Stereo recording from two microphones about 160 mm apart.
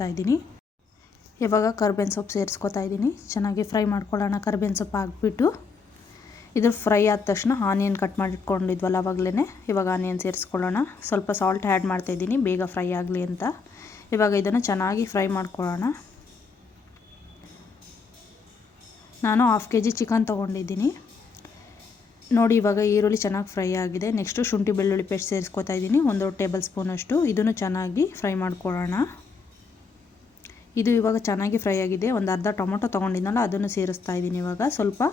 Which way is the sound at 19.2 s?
15° left (ahead or behind).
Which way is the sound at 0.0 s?
20° left (ahead or behind).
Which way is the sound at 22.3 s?
15° left (ahead or behind).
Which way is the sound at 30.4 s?
15° left (ahead or behind).